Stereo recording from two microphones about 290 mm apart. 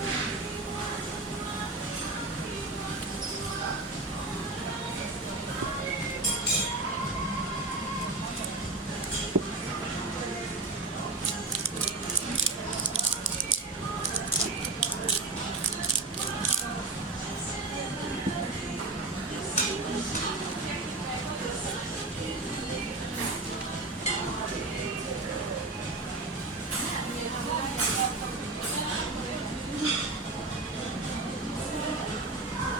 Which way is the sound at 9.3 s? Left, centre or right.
Right.